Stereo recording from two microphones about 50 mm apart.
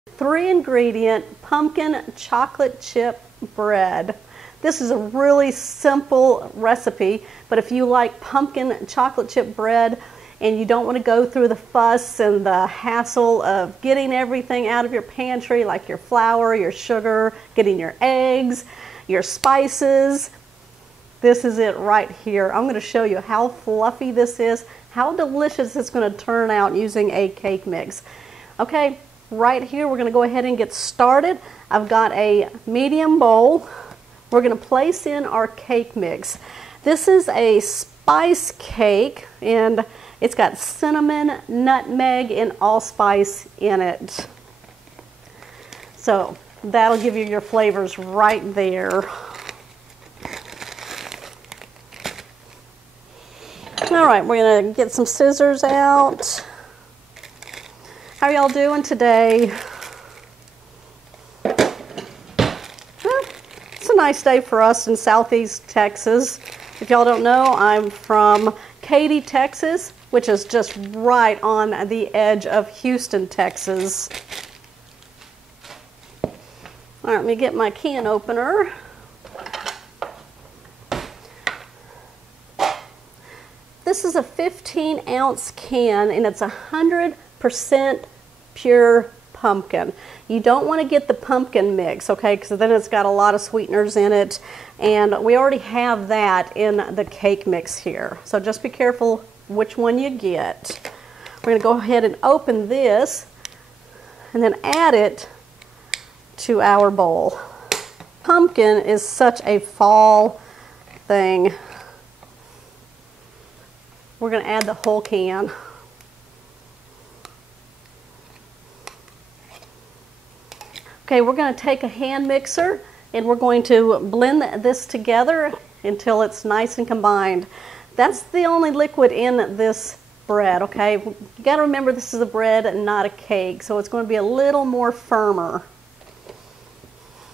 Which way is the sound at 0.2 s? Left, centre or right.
Centre.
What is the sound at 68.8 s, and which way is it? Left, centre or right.
Speech, centre.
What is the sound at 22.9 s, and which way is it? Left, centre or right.
A woman's voice, centre.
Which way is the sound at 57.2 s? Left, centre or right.
Centre.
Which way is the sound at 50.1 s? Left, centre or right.
Centre.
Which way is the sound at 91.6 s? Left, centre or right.
Centre.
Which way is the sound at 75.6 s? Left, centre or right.
Centre.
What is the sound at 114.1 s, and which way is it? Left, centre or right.
Speech, centre.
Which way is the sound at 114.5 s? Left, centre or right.
Centre.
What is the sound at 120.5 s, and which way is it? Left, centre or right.
Speech, centre.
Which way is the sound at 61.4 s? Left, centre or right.
Centre.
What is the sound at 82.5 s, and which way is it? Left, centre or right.
A woman's voice, centre.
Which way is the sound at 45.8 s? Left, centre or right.
Centre.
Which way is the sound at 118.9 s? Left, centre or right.
Centre.